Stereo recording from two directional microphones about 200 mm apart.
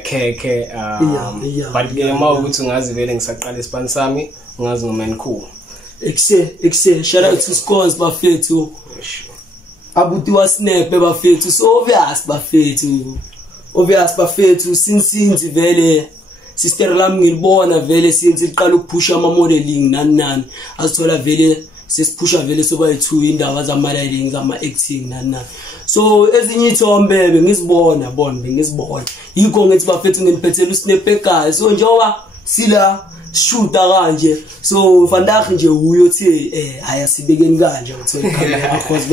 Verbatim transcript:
ke ke um but ke ma ukuthi ungazi vele ngisaqala ispan sami ungazi ngoman cool ekse ekse shout out to Scores bafethu abuti wa snap bafethu so obvious bafethu obvious bafethu sinsinzi vele sister lami ngilibona vele sinzi liqala ukuphusha ama modeling nani nani azithola vele sesiphusha vele soba yi-two indaba zama-lighting zama-acting nani nani so ezinye ithombe bengizibona bona bengizibona yikho ngithi bafethu nginiphethela usnap ekhaya so njengoba sila shoot kanje so vandaag nje huyo thi eh aya sibekeni kanje uthola camera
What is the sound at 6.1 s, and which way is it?
Speech, 20° left (ahead or behind).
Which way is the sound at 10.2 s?
20° left (ahead or behind).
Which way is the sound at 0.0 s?
Centre (ahead or behind).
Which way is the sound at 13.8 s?
20° left (ahead or behind).